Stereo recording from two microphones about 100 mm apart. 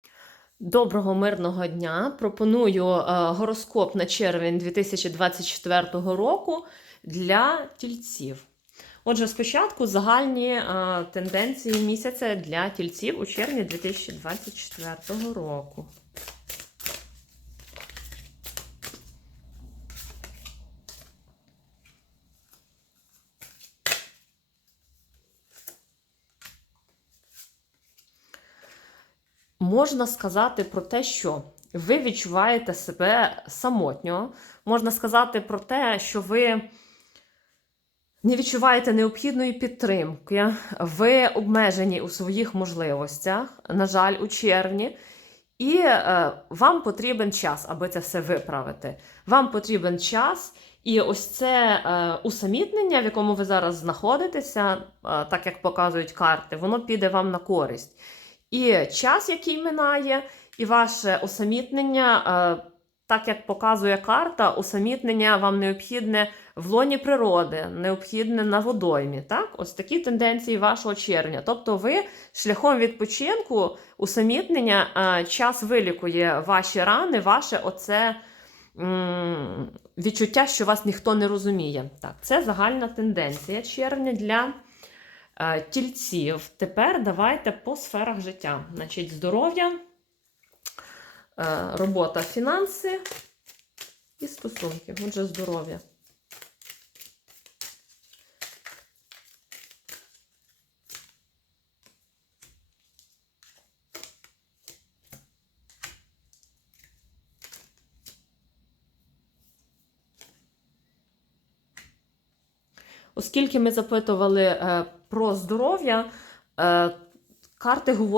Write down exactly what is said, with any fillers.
Доброго мирного дня! Пропоную е, гороскоп на червень дві тисячі двадцять четвертого року для тільців. Отже, спочатку загальні е, тенденції місяця для тільців у червні дві тисячі двадцять четвертого року. Можна сказати про те, що ви відчуваєте себе самотньо. Можна сказати про те, що ви не відчуваєте необхідної підтримки. Ви обмежені у своїх можливостях, на жаль, у червні. І е, вам потрібен час, аби це все виправити. Вам потрібен час. І ось це е, усамітнення, в якому ви зараз знаходитеся, е, так як показують карти, воно піде вам на користь. І час, який минає, і ваше усамітнення, так як показує карта, усамітнення вам необхідне в лоні природи, необхідне на водоймі. Так? Ось такі тенденції вашого червня. Тобто ви шляхом відпочинку, усамітнення, час вилікує ваші рани, ваше оце м- відчуття, що вас ніхто не розуміє. Так, це загальна тенденція червня для тільців. Тепер давайте по сферах життя. Значить, здоров'я, робота, фінанси і стосунки. Отже, здоров'я. Оскільки ми запитували про здоров'я, карти говорять,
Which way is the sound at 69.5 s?
50° left (ahead or behind).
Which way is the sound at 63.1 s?
25° left (ahead or behind).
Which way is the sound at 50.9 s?
60° left (ahead or behind).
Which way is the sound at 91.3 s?
30° left (ahead or behind).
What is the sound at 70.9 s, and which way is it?
Speech, 45° left (ahead or behind).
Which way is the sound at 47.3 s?
25° left (ahead or behind).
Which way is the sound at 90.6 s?
20° left (ahead or behind).